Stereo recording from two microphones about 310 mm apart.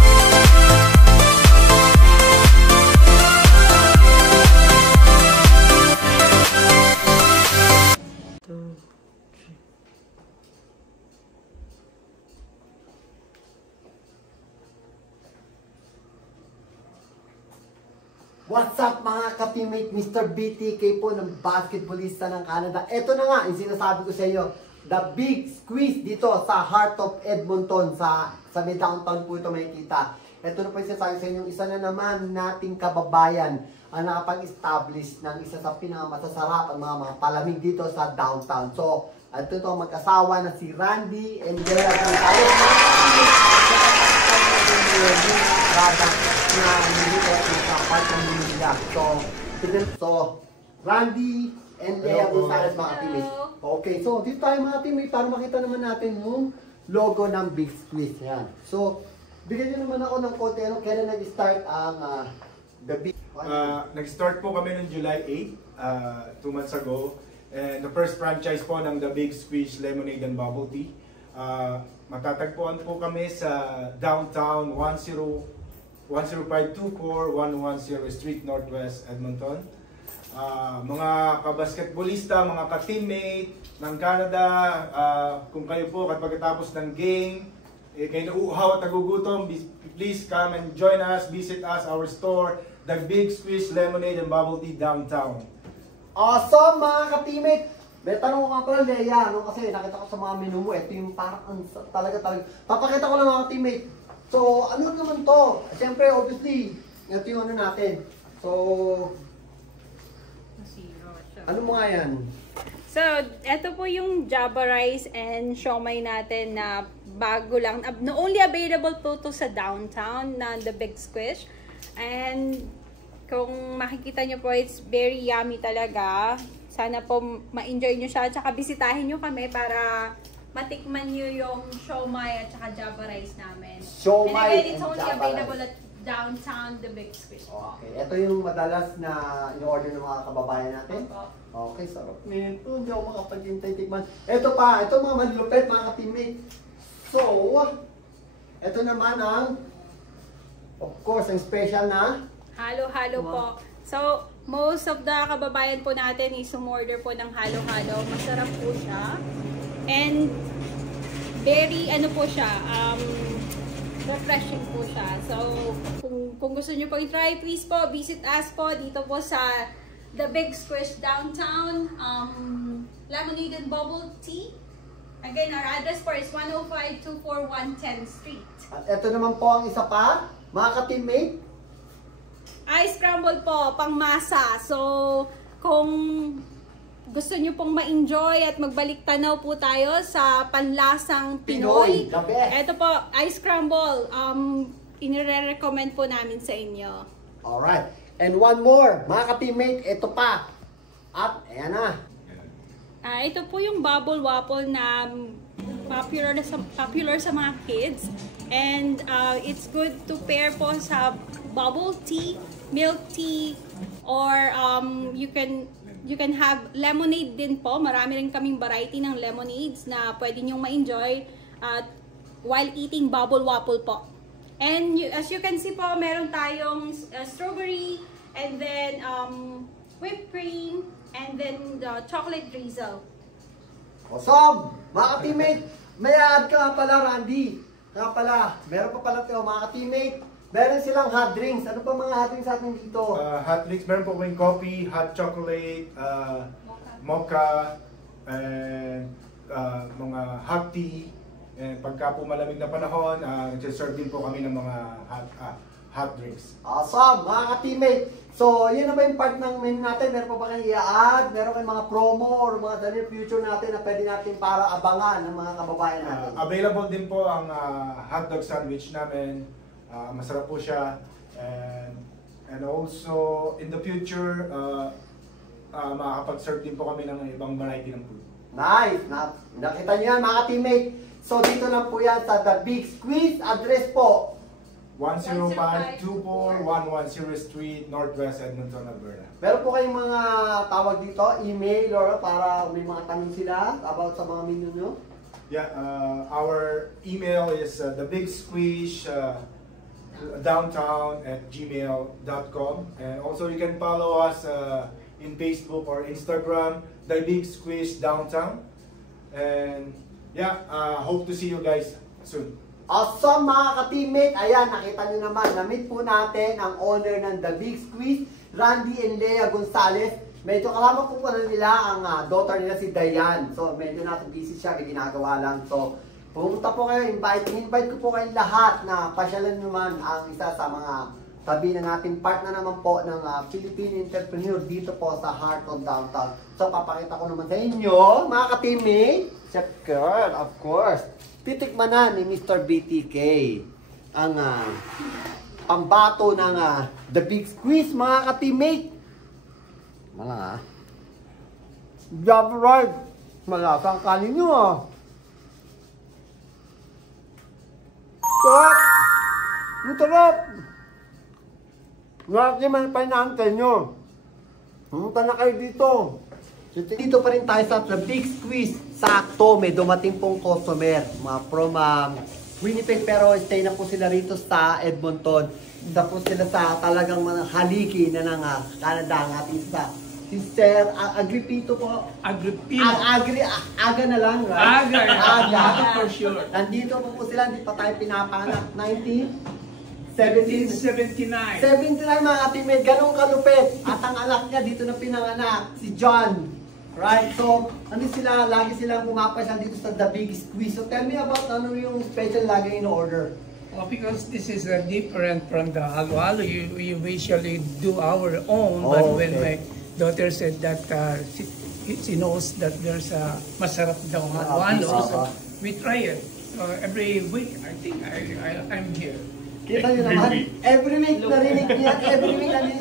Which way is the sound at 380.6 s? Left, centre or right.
Centre.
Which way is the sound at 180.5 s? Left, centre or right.
Centre.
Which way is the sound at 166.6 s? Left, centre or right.
Centre.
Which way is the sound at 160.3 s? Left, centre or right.
Centre.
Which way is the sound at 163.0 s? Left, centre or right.
Centre.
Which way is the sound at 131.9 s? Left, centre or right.
Centre.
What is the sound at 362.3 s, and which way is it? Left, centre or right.
A woman's voice, centre.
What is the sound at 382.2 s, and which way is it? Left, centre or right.
A woman's voice, centre.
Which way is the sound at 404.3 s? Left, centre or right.
Centre.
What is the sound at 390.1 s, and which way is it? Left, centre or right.
A woman's voice, centre.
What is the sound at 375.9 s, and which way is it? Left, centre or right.
A woman's voice, centre.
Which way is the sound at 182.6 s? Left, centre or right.
Centre.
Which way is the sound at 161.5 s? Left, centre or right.
Centre.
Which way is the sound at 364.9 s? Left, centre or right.
Centre.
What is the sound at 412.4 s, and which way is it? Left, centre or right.
A man's voice, centre.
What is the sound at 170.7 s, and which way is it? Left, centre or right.
A woman's voice, centre.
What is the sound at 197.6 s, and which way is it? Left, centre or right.
Speech, left.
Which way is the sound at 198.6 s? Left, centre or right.
Centre.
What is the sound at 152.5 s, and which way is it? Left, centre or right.
A woman's voice, centre.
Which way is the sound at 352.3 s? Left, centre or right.
Centre.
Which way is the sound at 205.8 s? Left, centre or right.
Centre.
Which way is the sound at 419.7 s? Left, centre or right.
Centre.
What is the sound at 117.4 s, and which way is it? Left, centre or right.
A woman's voice, centre.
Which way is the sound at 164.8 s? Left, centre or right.
Centre.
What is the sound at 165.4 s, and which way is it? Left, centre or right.
Speech, centre.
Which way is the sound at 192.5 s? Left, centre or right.
Centre.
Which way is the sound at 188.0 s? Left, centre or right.
Centre.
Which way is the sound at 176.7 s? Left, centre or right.
Centre.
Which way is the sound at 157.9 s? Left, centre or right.
Centre.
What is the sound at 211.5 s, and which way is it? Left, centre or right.
A woman's voice, right.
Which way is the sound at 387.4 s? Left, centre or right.
Centre.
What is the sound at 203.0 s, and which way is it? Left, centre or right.
A woman's voice, centre.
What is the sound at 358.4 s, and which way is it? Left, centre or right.
Music, centre.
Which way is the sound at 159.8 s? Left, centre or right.
Centre.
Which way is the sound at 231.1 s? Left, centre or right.
Centre.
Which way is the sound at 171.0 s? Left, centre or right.
Left.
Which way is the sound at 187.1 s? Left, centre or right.
Centre.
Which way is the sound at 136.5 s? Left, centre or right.
Centre.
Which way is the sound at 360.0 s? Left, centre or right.
Centre.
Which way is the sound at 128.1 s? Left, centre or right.
Centre.